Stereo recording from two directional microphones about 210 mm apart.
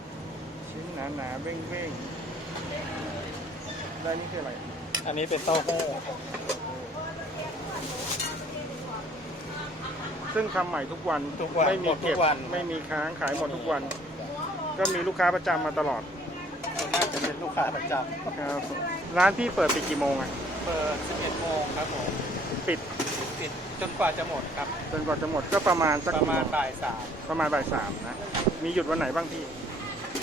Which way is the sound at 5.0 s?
30° left (ahead or behind).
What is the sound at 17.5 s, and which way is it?
Speech, 10° left (ahead or behind).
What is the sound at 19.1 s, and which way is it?
Speech, 5° right (ahead or behind).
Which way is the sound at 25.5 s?
15° right (ahead or behind).